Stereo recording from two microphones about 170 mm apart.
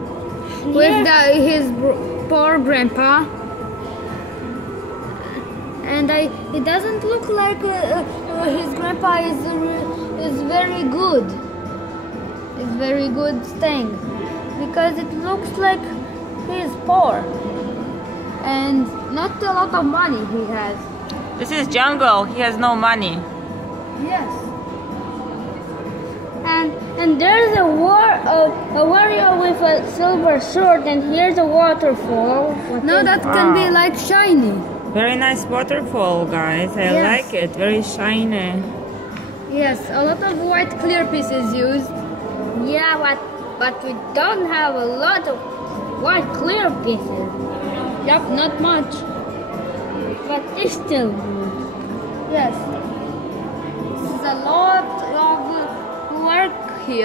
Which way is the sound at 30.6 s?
20° left (ahead or behind).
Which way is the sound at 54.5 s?
75° left (ahead or behind).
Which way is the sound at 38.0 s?
10° right (ahead or behind).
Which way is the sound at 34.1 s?
75° left (ahead or behind).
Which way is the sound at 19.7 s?
15° left (ahead or behind).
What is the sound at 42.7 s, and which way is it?
A woman's voice, 25° left (ahead or behind).